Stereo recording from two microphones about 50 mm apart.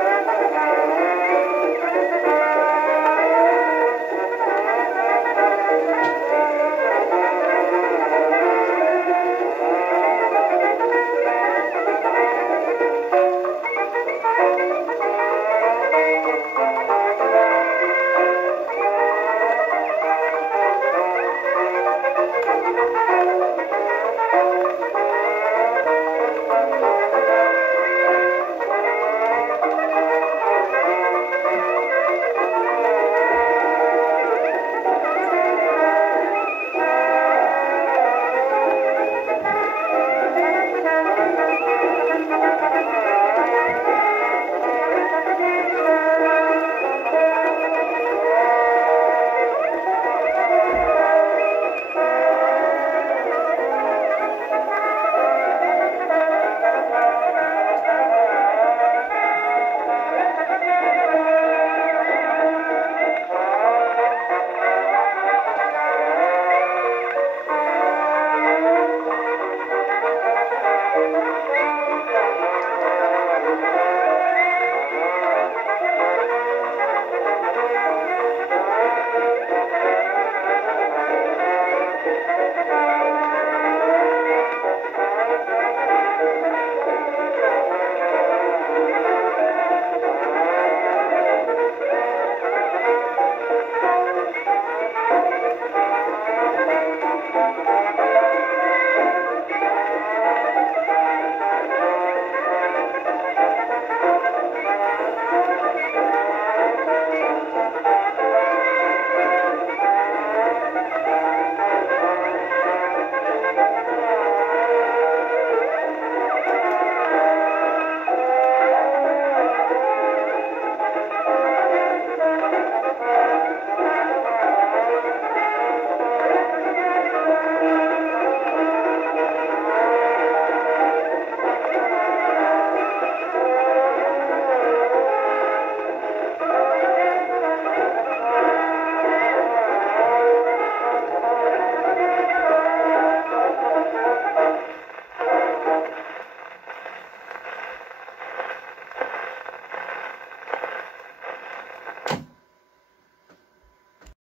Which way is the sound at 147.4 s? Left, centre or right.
Left.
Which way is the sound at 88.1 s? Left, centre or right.
Left.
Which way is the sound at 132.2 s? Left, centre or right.
Left.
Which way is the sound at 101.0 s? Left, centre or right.
Left.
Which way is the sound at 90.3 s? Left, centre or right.
Left.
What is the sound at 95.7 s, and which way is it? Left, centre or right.
Music, left.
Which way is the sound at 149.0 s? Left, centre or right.
Left.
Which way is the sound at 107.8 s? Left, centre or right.
Left.